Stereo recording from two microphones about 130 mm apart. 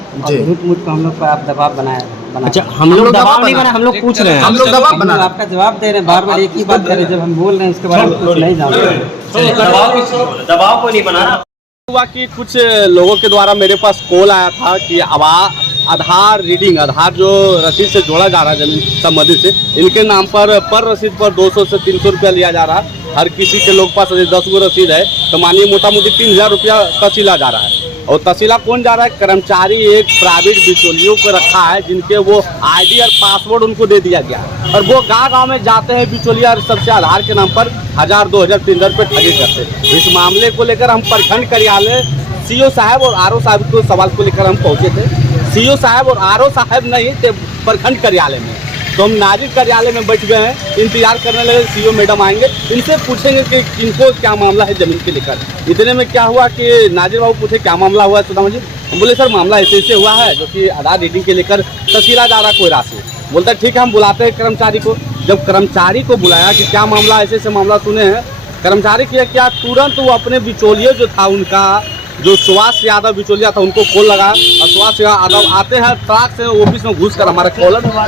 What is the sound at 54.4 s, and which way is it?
Speech, 55° right (ahead or behind).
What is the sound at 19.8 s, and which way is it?
Speech, 35° right (ahead or behind).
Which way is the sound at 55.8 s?
40° right (ahead or behind).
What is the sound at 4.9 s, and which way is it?
A man's voice, 25° right (ahead or behind).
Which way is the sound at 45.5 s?
40° right (ahead or behind).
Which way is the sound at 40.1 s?
35° right (ahead or behind).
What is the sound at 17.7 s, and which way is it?
Speech, 50° right (ahead or behind).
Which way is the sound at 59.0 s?
45° right (ahead or behind).